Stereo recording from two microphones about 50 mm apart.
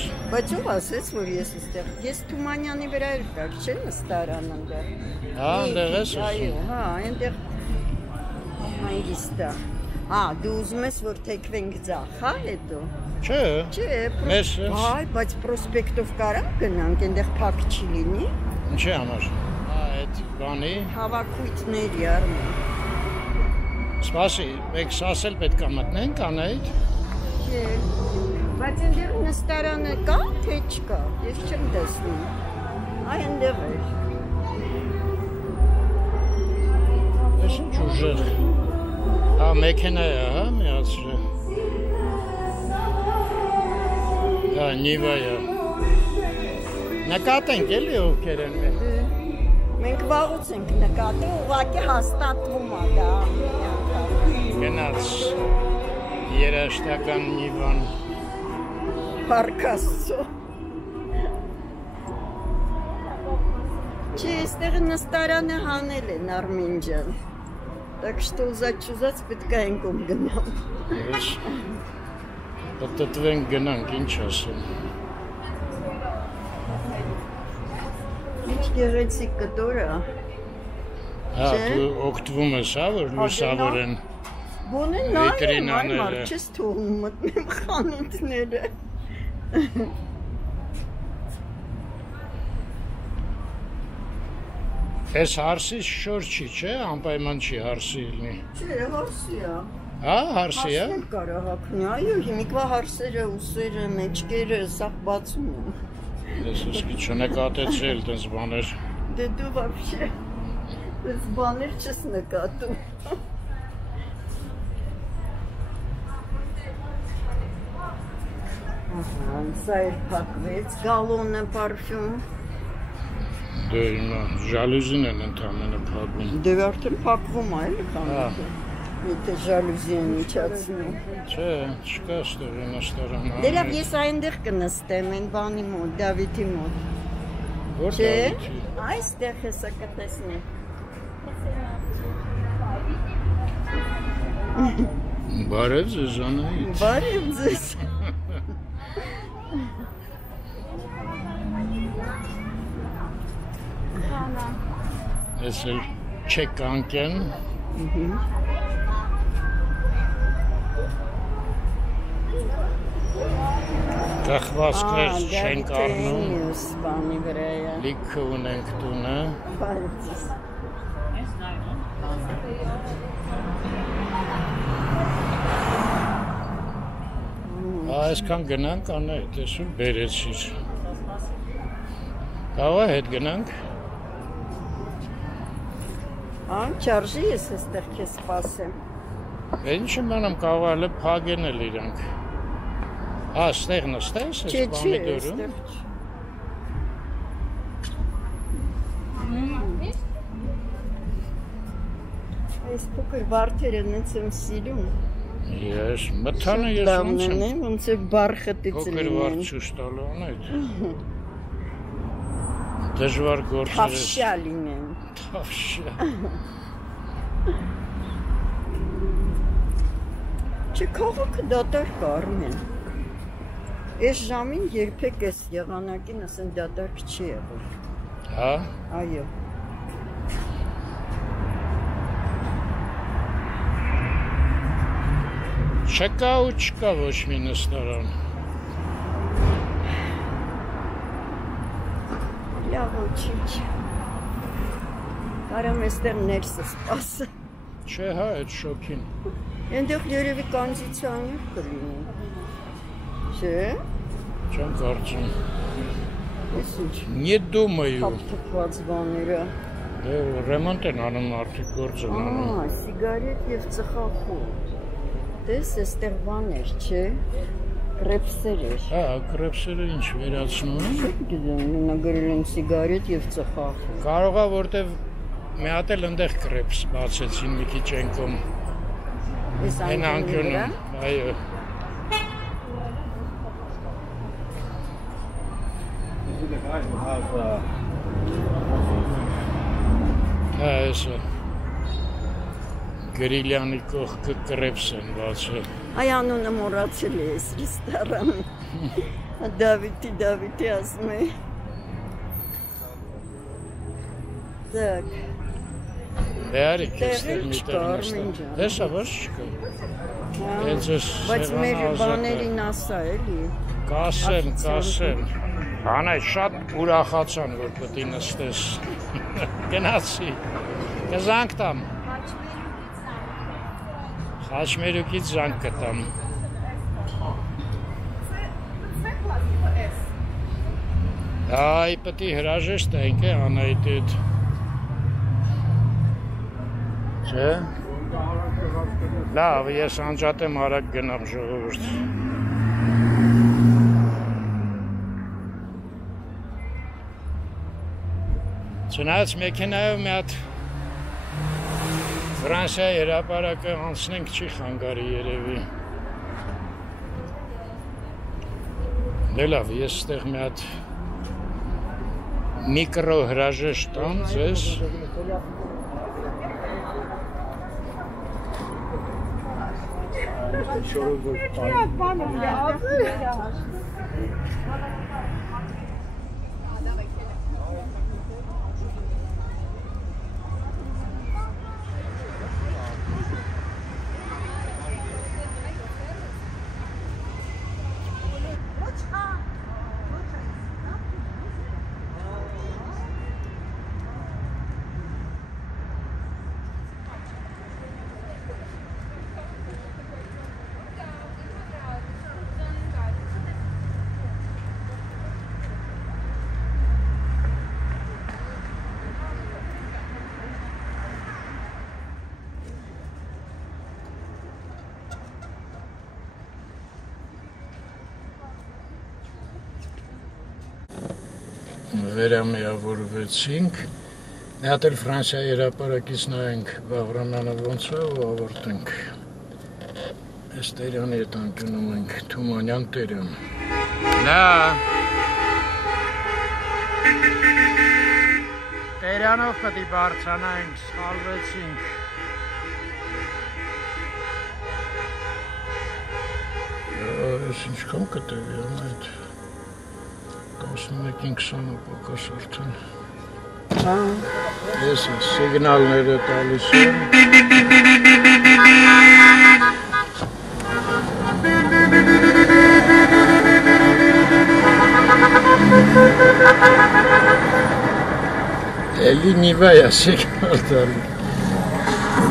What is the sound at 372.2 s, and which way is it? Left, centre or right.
Speech, centre.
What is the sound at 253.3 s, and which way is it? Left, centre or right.
Speech, centre.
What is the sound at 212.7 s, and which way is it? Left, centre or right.
Vehicle, centre.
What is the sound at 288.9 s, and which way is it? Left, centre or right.
Vehicle, centre.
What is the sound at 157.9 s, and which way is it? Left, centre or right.
Speech, centre.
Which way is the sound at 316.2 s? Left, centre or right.
Centre.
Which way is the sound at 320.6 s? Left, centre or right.
Centre.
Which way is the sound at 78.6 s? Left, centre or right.
Centre.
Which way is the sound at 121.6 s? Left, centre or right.
Centre.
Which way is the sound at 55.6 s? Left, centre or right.
Left.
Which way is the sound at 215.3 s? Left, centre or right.
Centre.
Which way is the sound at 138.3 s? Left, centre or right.
Centre.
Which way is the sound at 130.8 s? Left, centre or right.
Centre.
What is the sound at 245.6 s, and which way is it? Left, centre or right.
Speech, centre.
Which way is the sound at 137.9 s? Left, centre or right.
Right.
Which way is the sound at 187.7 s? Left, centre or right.
Right.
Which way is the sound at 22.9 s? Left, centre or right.
Left.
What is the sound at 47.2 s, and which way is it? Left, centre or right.
Speech, centre.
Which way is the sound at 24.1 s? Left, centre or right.
Centre.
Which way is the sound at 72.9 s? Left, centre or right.
Centre.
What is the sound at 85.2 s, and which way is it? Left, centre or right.
Speech, centre.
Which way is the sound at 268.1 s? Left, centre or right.
Left.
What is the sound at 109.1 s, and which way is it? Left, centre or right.
Speech, centre.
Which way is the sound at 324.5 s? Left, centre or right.
Centre.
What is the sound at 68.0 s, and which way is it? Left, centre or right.
Speech, centre.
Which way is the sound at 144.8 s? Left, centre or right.
Centre.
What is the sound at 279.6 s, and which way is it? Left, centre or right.
Speech, centre.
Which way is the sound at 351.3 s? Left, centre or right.
Right.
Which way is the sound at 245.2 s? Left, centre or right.
Centre.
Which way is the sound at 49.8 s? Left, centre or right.
Centre.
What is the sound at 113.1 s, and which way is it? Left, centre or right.
Speech, centre.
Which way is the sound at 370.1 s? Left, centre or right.
Centre.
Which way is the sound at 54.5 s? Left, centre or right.
Centre.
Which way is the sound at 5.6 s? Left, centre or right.
Centre.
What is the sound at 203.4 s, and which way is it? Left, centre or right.
A woman's voice, right.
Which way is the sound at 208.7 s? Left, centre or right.
Centre.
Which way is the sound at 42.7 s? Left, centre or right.
Left.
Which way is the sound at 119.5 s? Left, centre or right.
Right.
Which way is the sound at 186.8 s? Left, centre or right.
Centre.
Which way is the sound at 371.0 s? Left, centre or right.
Left.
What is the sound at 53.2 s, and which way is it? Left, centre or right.
Speech, centre.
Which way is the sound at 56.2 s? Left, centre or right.
Centre.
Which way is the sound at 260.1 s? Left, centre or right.
Centre.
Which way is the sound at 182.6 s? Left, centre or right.
Centre.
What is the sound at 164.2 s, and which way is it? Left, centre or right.
A man's voice, centre.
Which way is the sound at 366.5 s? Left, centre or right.
Centre.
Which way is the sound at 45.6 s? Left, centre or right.
Left.